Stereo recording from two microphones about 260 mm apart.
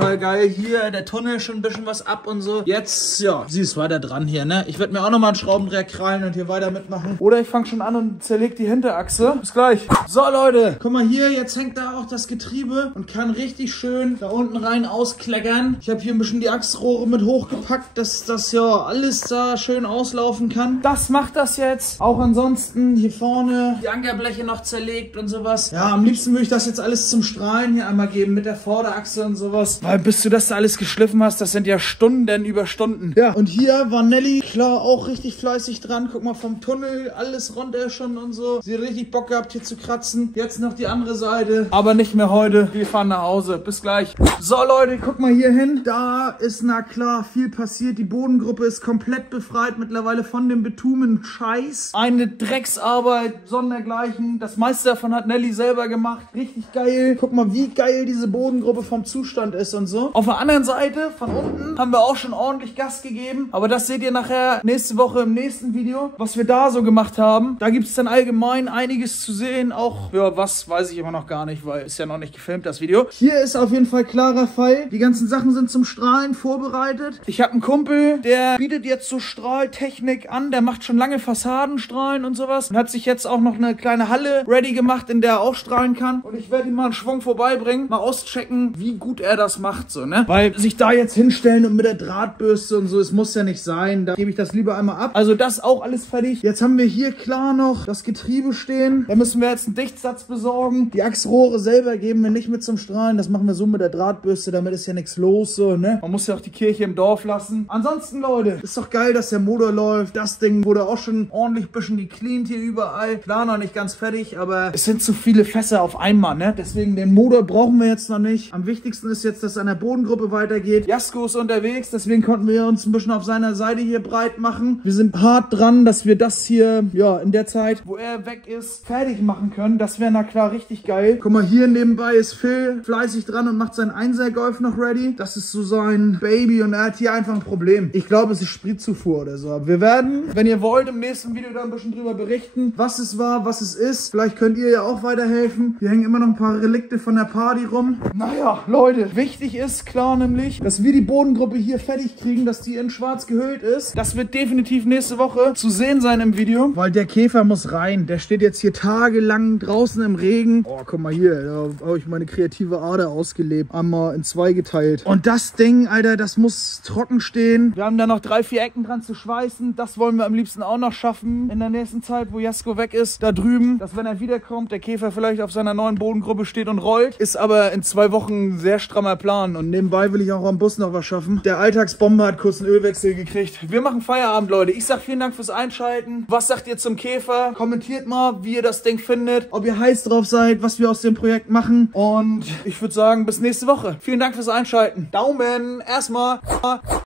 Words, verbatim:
Voll geil, hier, der Tunnel schon ein bisschen was ab und so. Jetzt, ja, sie ist weiter dran hier, ne? Ich werde mir auch nochmal einen Schraubendreher krallen und hier weiter mitmachen. Oder ich fange schon an und zerleg die Hinterachse. Bis gleich. So, Leute, guck mal hier, jetzt hängt da auch das Getriebe und kann richtig schön da unten rein auskleckern. Ich habe hier ein bisschen die Achsrohre mit hochgepackt, dass das ja alles da schön auslaufen kann. Das macht das jetzt. Auch ansonsten hier vorne die Ankerbleche noch zerlegt und sowas. Ja, am liebsten würde ich das jetzt alles zum Strahlen hier einmal geben mit der Vorderachse und sowas. Weil bis du das da alles geschliffen hast, das sind ja Stunden über Stunden. Ja, und hier war Nelly, klar, auch richtig fleißig dran. Guck mal, vom Tunnel alles runter schon und so. Sie hat richtig Bock gehabt, hier zu kratzen. Jetzt noch die andere Seite. Aber nicht mehr heute. Wir fahren nach Hause. Bis gleich. So, Leute, guck mal hier hin. Da ist, na klar, viel passiert. Die Bodengruppe ist komplett befreit mittlerweile von dem Bitumen-Scheiß. Eine Drecksarbeit, sondergleichen. Das meiste davon hat Nelly selber gemacht. Richtig geil. Guck mal, wie geil diese Bodengruppe vom Zustand ist und so. Auf der anderen Seite, von unten, haben wir auch schon ordentlich Gas gegeben. Aber das seht ihr nachher nächste Woche im nächsten Video, was wir da so gemacht haben. Da gibt es dann allgemein einiges zu sehen. Auch, ja, was weiß ich immer noch gar nicht, weil ist ja noch nicht gefilmt, das Video. Hier ist auf jeden Fall klarer Fall. Die ganzen Sachen sind zum Strahlen vorbereitet. Ich habe einen Kumpel, der bietet jetzt so Strahltechnik an. Der macht schon lange Fassadenstrahlen und sowas. Und hat sich jetzt auch noch eine kleine Halle ready gemacht, in der er auch strahlen kann. Und ich werde ihm mal einen Schwung vorbeibringen, mal auschecken, wie gut er das macht, so, ne? Weil sich da jetzt hinstellen und mit der Drahtbürste und so, es muss ja nicht sein. Da gebe ich das lieber einmal ab. Also das auch alles fertig. Jetzt haben wir hier klar noch das Getriebe stehen. Da müssen wir jetzt einen Dichtsatz besorgen. Die Achsrohre selber geben wir nicht mit zum Strahlen. Das machen wir so mit der Drahtbürste, damit ist ja nichts los, so, ne? Man muss ja auch die Kirche im Dorf lassen. Ansonsten, Leute, ist doch geil, dass der Motor läuft. Das Ding wurde auch schon ordentlich ein bisschen gecleant hier überall. Klar, noch nicht ganz fertig, aber es sind zu viele Fässer auf einmal, ne? Deswegen den Motor brauchen wir jetzt noch nicht. Am wichtigsten ist jetzt, dass es an der Bodengruppe weitergeht. Jasko ist unterwegs, deswegen konnten wir uns ein bisschen auf seiner Seite hier breit machen. Wir sind hart dran, dass wir das hier, ja, in der Zeit, wo er weg ist, fertig machen können. Das wäre na klar richtig geil. Guck mal, hier nebenbei ist Phil fleißig dran und macht seinen Einser-Golf noch ready. Das ist so sein Baby und er hat hier einfach ein Problem. Ich glaube, es ist Spritzufuhr oder so. Wir werden, wenn ihr wollt, im nächsten Video da ein bisschen drüber berichten, was es war, was es ist. Vielleicht könnt ihr ja auch weiterhelfen. Hier hängen immer noch ein paar Relikte von der Party rum. Naja, Leute, wichtig ist klar nämlich, dass wir die Bodengruppe hier fertig kriegen, dass die in schwarz gehüllt ist. Das wird definitiv nächste Woche zu sehen sein im Video, weil der Käfer muss rein. Der steht jetzt hier tagelang draußen im Regen. Oh, guck mal hier, da habe ich meine kreative Ader ausgelebt. Einmal in zwei geteilt. Und das Ding, Alter, das muss trocken stehen. Wir haben da noch drei, vier Ecken dran zu schweißen. Das wollen wir am liebsten auch noch schaffen in der nächsten Zeit, wo Jasko weg ist. Da drüben, dass wenn er wiederkommt, der Käfer vielleicht auf seiner neuen Bodengruppe steht und rollt. Ist aber in zwei Wochen ein sehr strammer Plan. Und nebenbei will ich auch am Bus noch was schaffen. Der Alltagsbomber hat kurz einen Ölwechsel gekriegt. Wir machen Feierabend, Leute. Ich sag vielen Dank fürs Einschalten. Was sagt ihr zum Käfer? Kommentiert mal, wie ihr das Ding findet. Ob ihr heiß drauf seid, was wir aus dem Projekt machen. Und ich würde sagen, bis nächste Woche. Vielen Dank fürs Einschalten. Daumen erstmal.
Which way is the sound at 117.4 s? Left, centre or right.
Left.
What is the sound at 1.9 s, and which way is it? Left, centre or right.
Speech, centre.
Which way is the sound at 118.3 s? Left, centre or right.
Centre.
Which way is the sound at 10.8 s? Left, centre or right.
Left.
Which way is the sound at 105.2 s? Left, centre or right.
Left.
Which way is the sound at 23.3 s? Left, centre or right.
Centre.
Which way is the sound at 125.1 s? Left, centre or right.
Left.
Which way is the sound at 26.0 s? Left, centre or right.
Left.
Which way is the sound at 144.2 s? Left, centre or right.
Centre.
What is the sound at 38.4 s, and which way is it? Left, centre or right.
A man's voice, centre.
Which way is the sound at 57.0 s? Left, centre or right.
Left.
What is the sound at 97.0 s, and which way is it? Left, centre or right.
Speech, centre.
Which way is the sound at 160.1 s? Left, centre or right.
Centre.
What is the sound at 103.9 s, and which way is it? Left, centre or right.
Speech, centre.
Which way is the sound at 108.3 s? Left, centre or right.
Left.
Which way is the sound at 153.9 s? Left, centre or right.
Centre.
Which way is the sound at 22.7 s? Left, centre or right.
Left.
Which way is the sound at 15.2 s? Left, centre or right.
Left.